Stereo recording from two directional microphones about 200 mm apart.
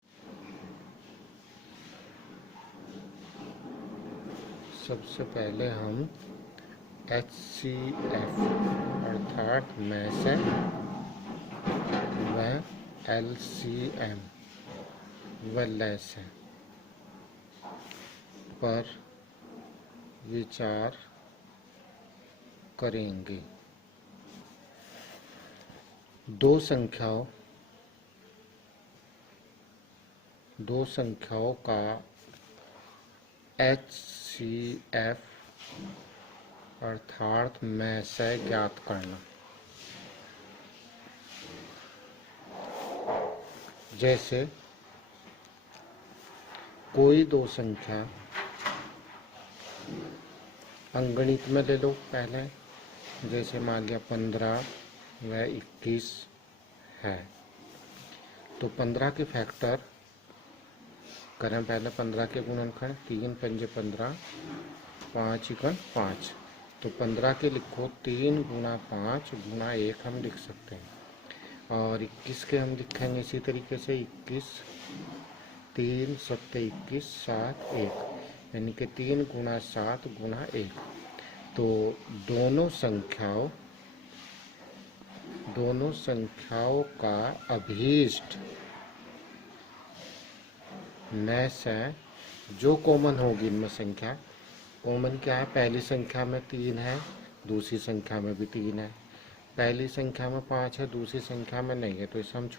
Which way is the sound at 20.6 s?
90° left.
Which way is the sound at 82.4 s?
90° left.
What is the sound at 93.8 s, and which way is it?
Speech, 90° left.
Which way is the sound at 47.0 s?
90° left.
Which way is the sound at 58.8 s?
90° left.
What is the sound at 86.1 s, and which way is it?
Speech, 90° left.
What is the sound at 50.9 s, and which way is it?
Speech, 80° left.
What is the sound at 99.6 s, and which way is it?
Speech, 90° left.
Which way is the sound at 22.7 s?
90° left.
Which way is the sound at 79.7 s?
75° left (ahead or behind).